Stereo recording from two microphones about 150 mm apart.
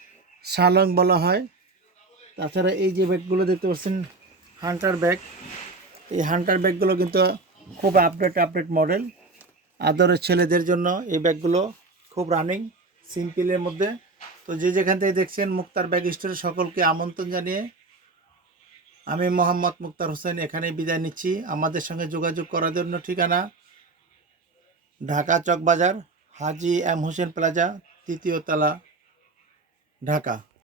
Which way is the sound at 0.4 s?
90° right.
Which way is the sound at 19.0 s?
70° right (ahead or behind).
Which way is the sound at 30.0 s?
60° right (ahead or behind).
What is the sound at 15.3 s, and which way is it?
Speech, 75° right (ahead or behind).